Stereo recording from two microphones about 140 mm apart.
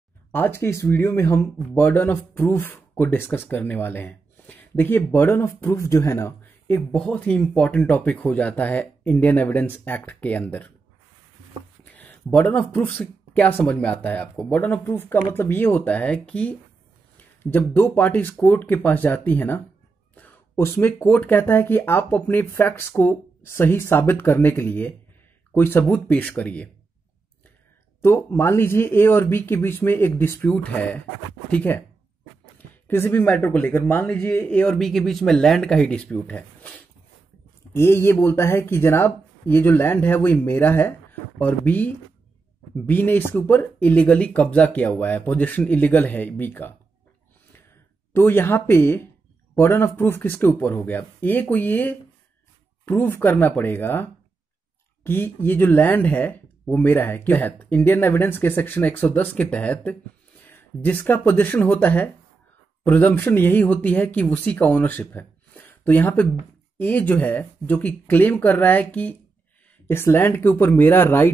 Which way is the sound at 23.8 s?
15° left (ahead or behind).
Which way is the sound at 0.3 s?
15° left (ahead or behind).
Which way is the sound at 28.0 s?
20° left (ahead or behind).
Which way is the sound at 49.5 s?
15° left (ahead or behind).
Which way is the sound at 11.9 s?
10° left (ahead or behind).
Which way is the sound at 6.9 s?
5° left (ahead or behind).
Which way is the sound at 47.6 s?
15° left (ahead or behind).